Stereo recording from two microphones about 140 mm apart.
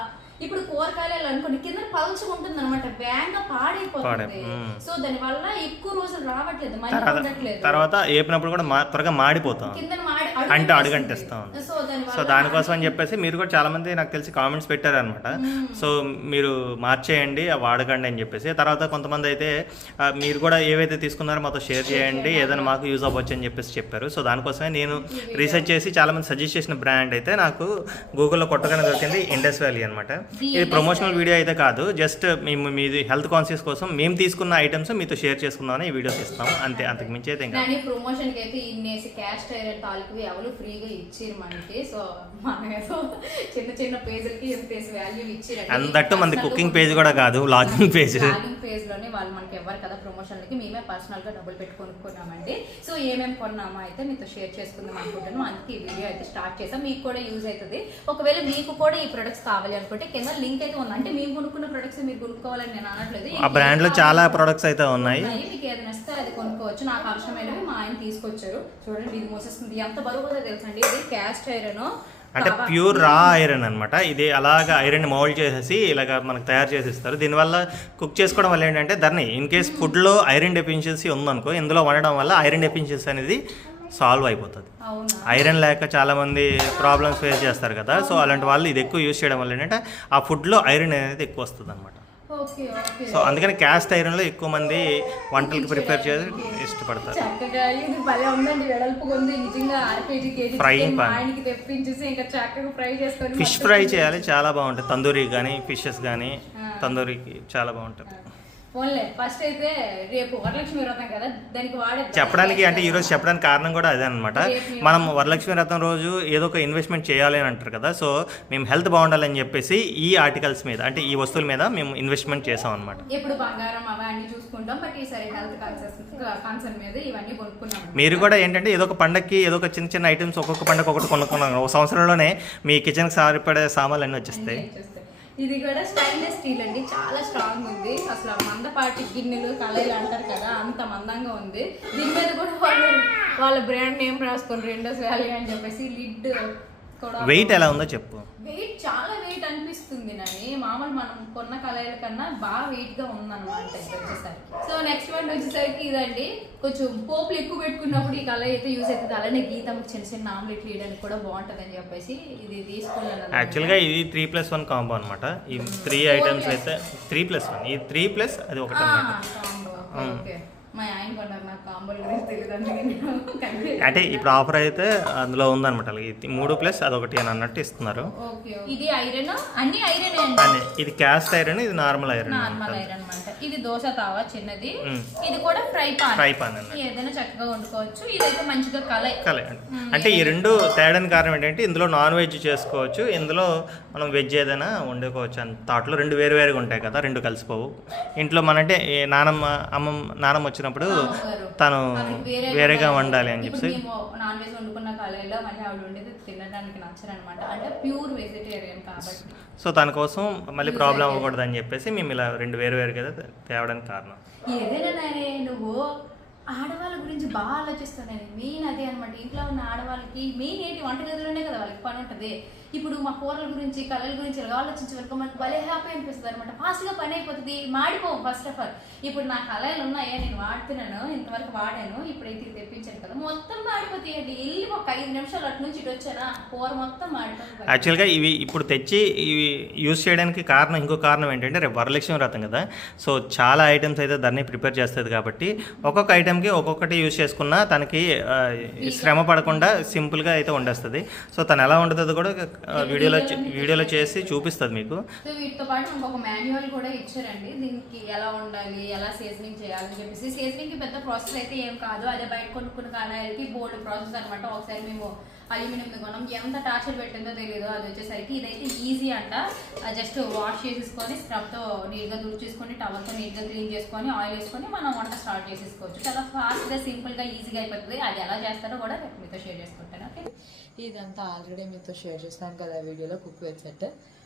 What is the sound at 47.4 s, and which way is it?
A man's voice, 5° right (ahead or behind).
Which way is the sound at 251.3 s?
20° right (ahead or behind).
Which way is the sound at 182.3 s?
10° left (ahead or behind).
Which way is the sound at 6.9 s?
5° right (ahead or behind).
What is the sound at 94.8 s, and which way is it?
Speech, 5° right (ahead or behind).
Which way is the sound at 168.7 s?
15° right (ahead or behind).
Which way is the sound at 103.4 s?
5° right (ahead or behind).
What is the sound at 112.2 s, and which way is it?
Speech, centre (ahead or behind).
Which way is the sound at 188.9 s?
5° right (ahead or behind).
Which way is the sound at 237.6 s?
5° right (ahead or behind).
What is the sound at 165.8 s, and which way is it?
Speech, 5° right (ahead or behind).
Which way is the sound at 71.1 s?
10° right (ahead or behind).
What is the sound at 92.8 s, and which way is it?
A man's voice, 5° right (ahead or behind).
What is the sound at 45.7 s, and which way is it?
A man's voice, centre (ahead or behind).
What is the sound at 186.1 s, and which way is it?
Speech, 5° right (ahead or behind).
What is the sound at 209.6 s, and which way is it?
A man's voice, 5° right (ahead or behind).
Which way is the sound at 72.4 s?
Centre (ahead or behind).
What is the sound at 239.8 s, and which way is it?
A man's voice, 20° right (ahead or behind).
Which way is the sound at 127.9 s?
5° right (ahead or behind).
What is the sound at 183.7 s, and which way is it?
Speech, centre (ahead or behind).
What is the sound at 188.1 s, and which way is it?
Speech, 15° right (ahead or behind).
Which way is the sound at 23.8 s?
Centre (ahead or behind).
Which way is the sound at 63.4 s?
5° right (ahead or behind).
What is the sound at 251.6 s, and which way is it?
A man's voice, 10° right (ahead or behind).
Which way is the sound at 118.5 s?
10° right (ahead or behind).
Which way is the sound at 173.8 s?
15° right (ahead or behind).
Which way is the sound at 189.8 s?
5° right (ahead or behind).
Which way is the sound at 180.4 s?
Centre (ahead or behind).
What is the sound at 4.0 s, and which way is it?
A man's voice, centre (ahead or behind).